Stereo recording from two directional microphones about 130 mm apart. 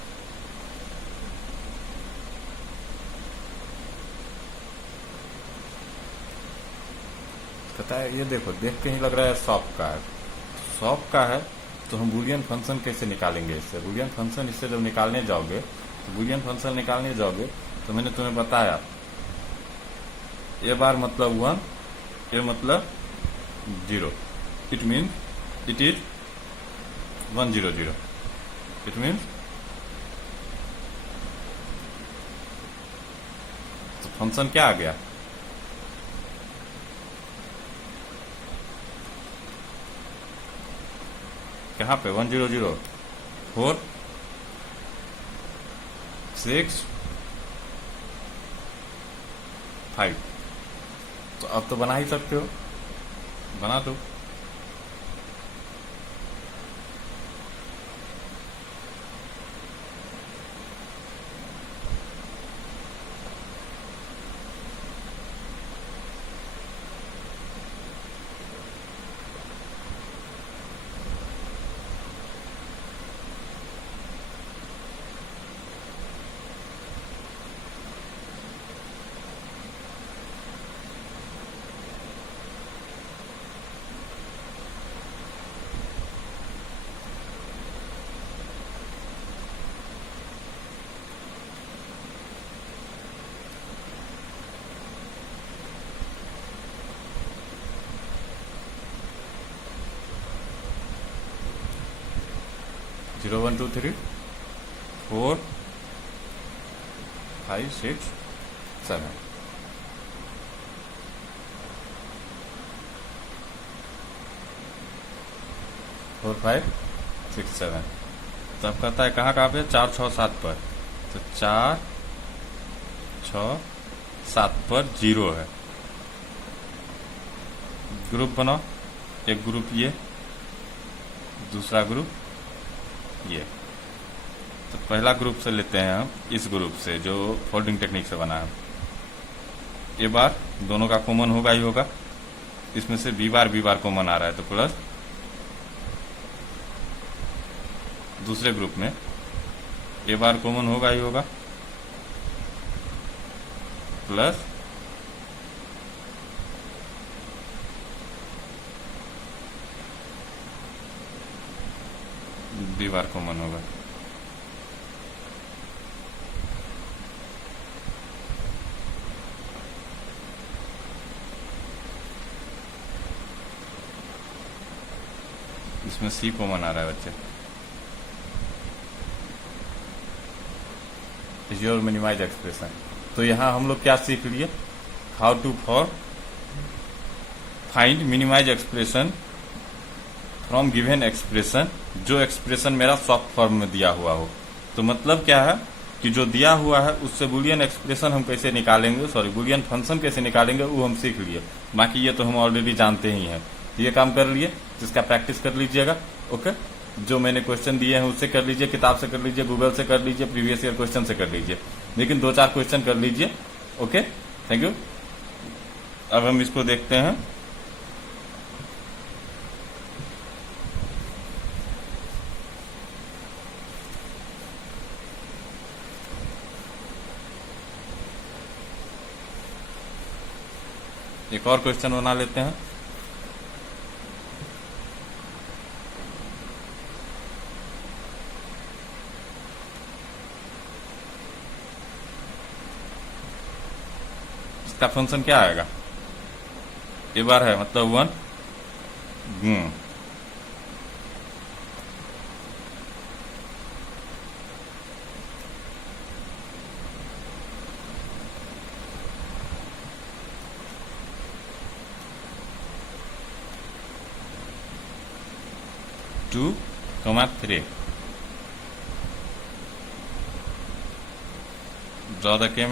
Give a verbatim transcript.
कहता है ये देखो, देख के ही लग रहा है सॉफ्ट का है, सॉफ्ट का है तो हम बूलियन फंक्शन कैसे निकालेंगे इससे। बूलियन फंक्शन इससे जब निकालने जाओगे तो बूलियन फंक्शन निकालने जाओगे तो मैंने तुम्हें बताया ए बार मतलब वन, ए मतलब zero, it means it is one zero zero, it means तो फंक्शन क्या आ गया, यहाँ पे one zero zero four six five. तो अब तो बना ही सकते हो, बना दो। Zero one two three four five six seven. Four five six seven. तब कहता है कहाँ कहाँ पे, चार छः सात पर। तो चार छः सात पर जीरो है। ग्रुप बनाओ, एक ग्रुप ये, दूसरा ग्रुप ये। तो पहला ग्रुप से लेते हैं हम, इस ग्रुप से जो फोल्डिंग टेक्निक से बना है। ए बार दोनों का कॉमन होगा ही होगा, इसमें से B bar B bar common आ रहा है तो प्लस। दूसरे ग्रुप में ए बार कॉमन होगा ही होगा प्लस बी बार कॉमन होगा। इसमें सी कॉमन आ रहा है बच्चे। Is your minimise expression. तो यहां हम लोग क्या सीख लिए, how to for find minimise expression from given expression, जो एक्सप्रेशन मेरा सॉफ्ट फॉर्म में दिया हुआ हो। तो मतलब क्या है कि जो दिया हुआ है उससे बुलियन एक्सप्रेशन हम कैसे निकालेंगे, सॉरी बुलियन फंक्शन कैसे निकालेंगे वो हम सीख लिए। बाकी ये तो हम ऑलरेडी जानते ही हैं। ये काम कर लिए, जिसका प्रैक्टिस कर लीजिएगा। ओके, जो मैंने क्वेश्चन दिए हैं उससे कर लीजिए, किताब से कर लीजिए, गूगल से कर लीजिए, प्रीवियस ईयर क्वेश्चन से कर लीजिए, लेकिन दो चार क्वेश्चन कर लीजिए। Okay, thank you. अब हम इसको देखते हैं। एक और क्वेश्चन बना लेते हैं। इसका फंक्शन क्या आएगा, ए बार है मतलब one, hmm two comma three. Draw the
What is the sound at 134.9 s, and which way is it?
A man's voice, 15° left (ahead or behind).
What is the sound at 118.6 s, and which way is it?
A man's voice, 10° left (ahead or behind).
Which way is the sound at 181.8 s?
15° left (ahead or behind).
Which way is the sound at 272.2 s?
5° left (ahead or behind).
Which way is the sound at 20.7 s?
25° left (ahead or behind).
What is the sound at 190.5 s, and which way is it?
A man's voice, 15° left (ahead or behind).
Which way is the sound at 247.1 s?
10° left (ahead or behind).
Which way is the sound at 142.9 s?
15° left (ahead or behind).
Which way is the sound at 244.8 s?
10° left (ahead or behind).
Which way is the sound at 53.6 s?
20° left (ahead or behind).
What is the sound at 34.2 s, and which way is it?
Speech, 20° left (ahead or behind).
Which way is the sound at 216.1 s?
15° left (ahead or behind).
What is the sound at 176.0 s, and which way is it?
Speech, 15° left (ahead or behind).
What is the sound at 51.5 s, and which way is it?
Speech, 20° left (ahead or behind).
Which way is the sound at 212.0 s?
20° left (ahead or behind).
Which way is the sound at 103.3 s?
15° left (ahead or behind).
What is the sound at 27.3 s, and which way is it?
Speech, 20° left (ahead or behind).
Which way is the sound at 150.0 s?
15° left (ahead or behind).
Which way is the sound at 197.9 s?
5° left (ahead or behind).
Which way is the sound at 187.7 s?
5° left (ahead or behind).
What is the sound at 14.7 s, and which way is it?
Speech, 20° left (ahead or behind).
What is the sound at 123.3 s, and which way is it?
A man's voice, 15° left (ahead or behind).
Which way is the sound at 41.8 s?
20° left (ahead or behind).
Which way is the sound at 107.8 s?
15° left (ahead or behind).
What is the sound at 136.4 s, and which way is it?
Speech, 10° left (ahead or behind).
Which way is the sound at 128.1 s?
15° left (ahead or behind).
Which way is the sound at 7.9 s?
20° left (ahead or behind).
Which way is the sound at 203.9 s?
5° left (ahead or behind).